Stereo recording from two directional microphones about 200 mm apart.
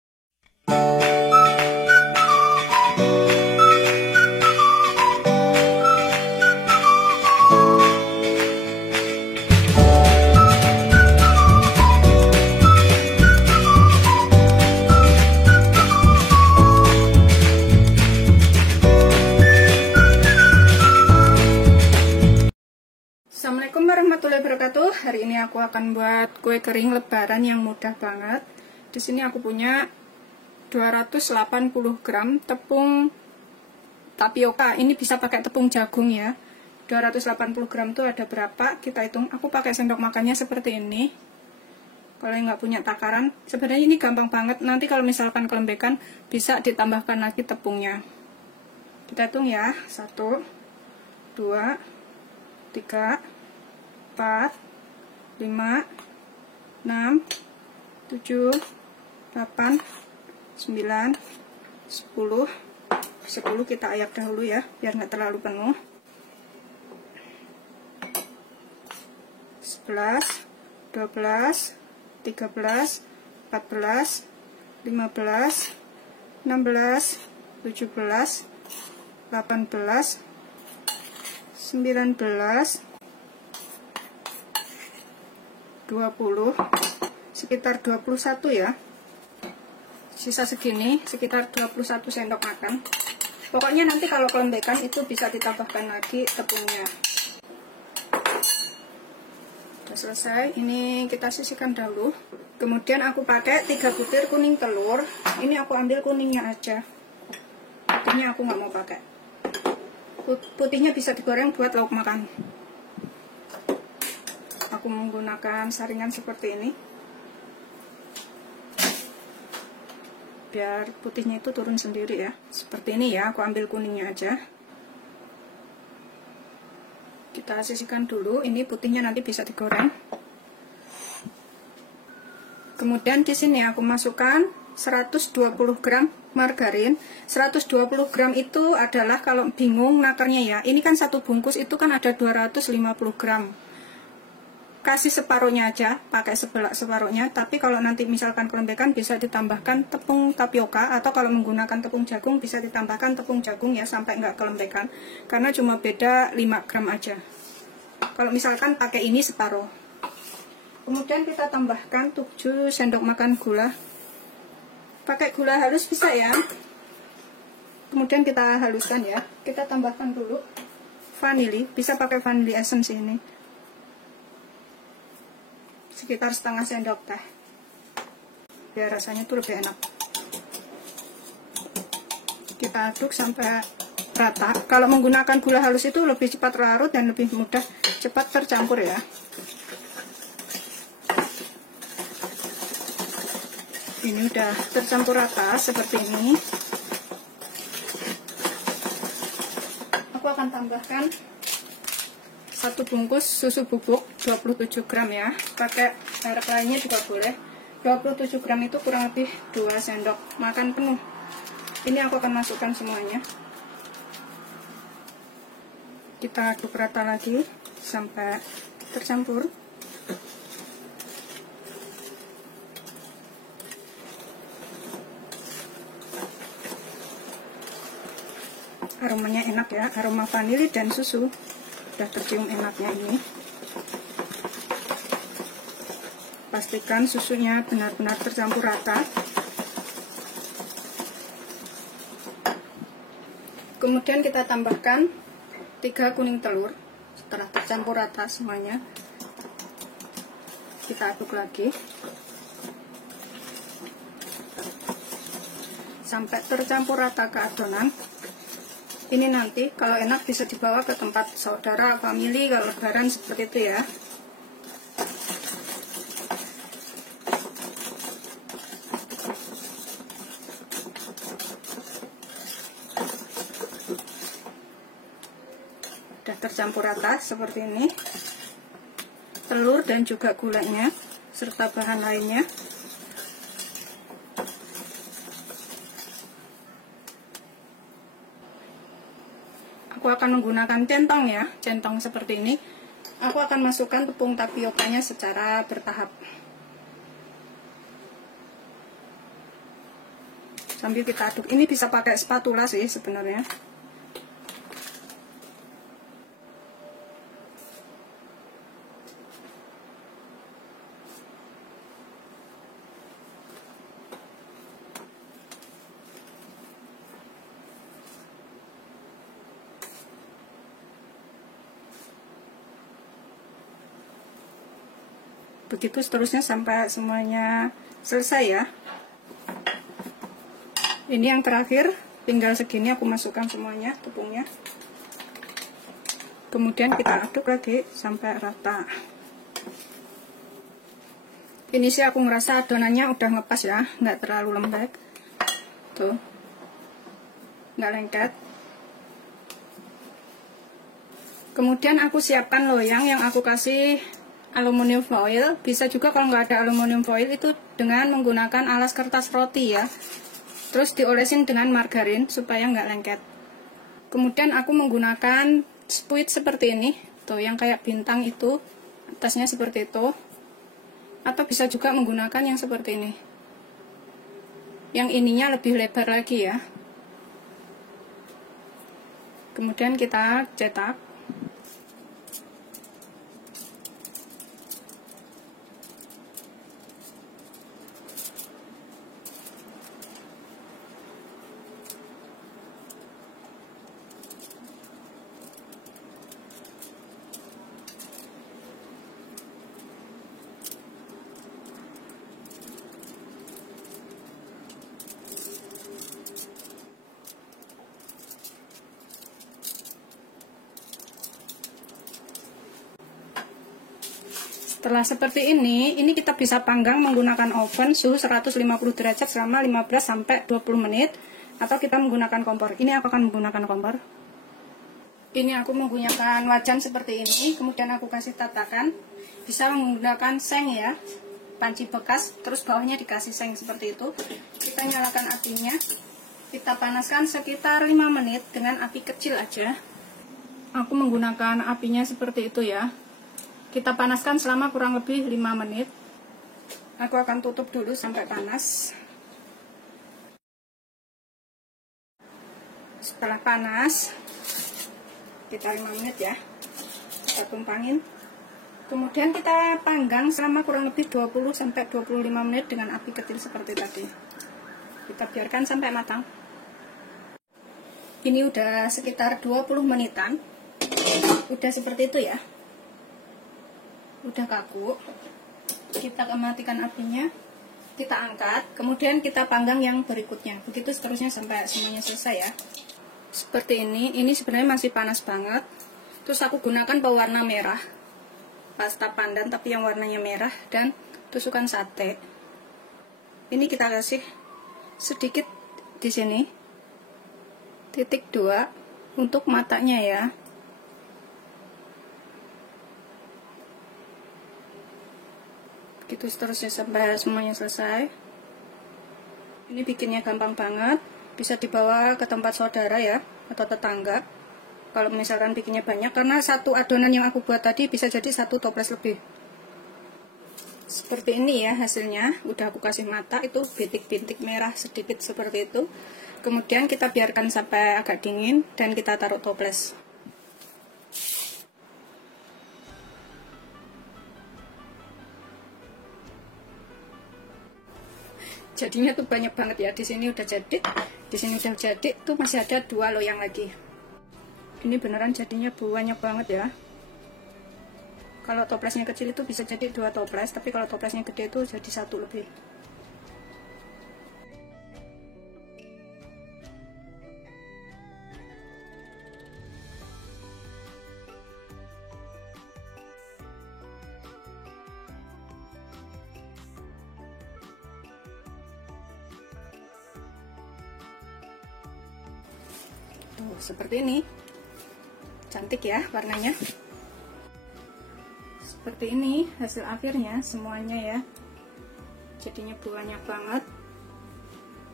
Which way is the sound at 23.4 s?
55° left (ahead or behind).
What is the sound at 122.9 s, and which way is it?
Speech, 60° left (ahead or behind).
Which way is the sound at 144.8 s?
60° left (ahead or behind).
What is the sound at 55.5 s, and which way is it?
Speech, 50° left (ahead or behind).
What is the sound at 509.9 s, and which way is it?
Speech, 50° left (ahead or behind).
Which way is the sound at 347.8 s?
50° left (ahead or behind).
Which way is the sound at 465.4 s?
45° left (ahead or behind).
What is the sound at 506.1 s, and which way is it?
Speech, 50° left (ahead or behind).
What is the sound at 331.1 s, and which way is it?
Speech, 45° left (ahead or behind).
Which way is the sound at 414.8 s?
45° left (ahead or behind).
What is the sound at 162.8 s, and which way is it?
Speech, 55° left (ahead or behind).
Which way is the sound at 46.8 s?
55° left (ahead or behind).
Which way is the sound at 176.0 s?
55° left (ahead or behind).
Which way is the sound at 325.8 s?
55° left (ahead or behind).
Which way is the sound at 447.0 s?
50° left (ahead or behind).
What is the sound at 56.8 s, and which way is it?
Speech, 55° left (ahead or behind).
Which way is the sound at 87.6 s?
55° left (ahead or behind).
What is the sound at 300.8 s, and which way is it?
Speech, 50° left (ahead or behind).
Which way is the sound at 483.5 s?
55° left (ahead or behind).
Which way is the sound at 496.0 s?
50° left (ahead or behind).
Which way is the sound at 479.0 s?
40° left (ahead or behind).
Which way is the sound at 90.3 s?
60° left (ahead or behind).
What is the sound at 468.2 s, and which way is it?
Speech, 50° left (ahead or behind).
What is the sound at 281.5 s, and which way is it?
Speech, 55° left (ahead or behind).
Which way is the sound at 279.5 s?
55° left (ahead or behind).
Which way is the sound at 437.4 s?
50° left (ahead or behind).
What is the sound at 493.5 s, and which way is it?
Speech, 55° left (ahead or behind).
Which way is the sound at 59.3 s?
55° left (ahead or behind).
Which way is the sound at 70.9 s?
55° left (ahead or behind).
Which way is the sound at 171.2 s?
55° left (ahead or behind).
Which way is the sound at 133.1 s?
55° left (ahead or behind).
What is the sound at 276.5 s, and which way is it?
Speech, 55° left (ahead or behind).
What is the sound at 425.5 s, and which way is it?
Speech, 45° left (ahead or behind).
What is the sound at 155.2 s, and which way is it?
Speech, 60° left (ahead or behind).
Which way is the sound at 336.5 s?
50° left (ahead or behind).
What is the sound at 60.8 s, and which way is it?
Speech, 55° left (ahead or behind).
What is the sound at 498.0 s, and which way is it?
Speech, 50° left (ahead or behind).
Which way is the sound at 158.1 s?
60° left (ahead or behind).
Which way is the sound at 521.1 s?
40° left (ahead or behind).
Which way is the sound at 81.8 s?
55° left (ahead or behind).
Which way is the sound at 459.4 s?
35° left (ahead or behind).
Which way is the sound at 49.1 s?
55° left (ahead or behind).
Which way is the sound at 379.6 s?
45° left (ahead or behind).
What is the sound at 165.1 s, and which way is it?
Speech, 60° left (ahead or behind).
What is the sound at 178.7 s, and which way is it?
Speech, 55° left (ahead or behind).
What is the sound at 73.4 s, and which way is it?
Speech, 55° left (ahead or behind).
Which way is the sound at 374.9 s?
50° left (ahead or behind).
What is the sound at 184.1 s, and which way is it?
Speech, 55° left (ahead or behind).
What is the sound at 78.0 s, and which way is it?
Speech, 55° left (ahead or behind).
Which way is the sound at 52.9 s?
50° left (ahead or behind).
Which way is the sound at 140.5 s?
60° left (ahead or behind).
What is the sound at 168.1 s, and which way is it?
Speech, 50° left (ahead or behind).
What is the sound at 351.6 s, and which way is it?
A woman's voice, 50° left (ahead or behind).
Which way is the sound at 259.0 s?
55° left (ahead or behind).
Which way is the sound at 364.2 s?
45° left (ahead or behind).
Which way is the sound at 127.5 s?
60° left (ahead or behind).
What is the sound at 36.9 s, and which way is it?
Speech, 50° left (ahead or behind).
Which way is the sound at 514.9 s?
50° left (ahead or behind).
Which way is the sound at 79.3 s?
55° left (ahead or behind).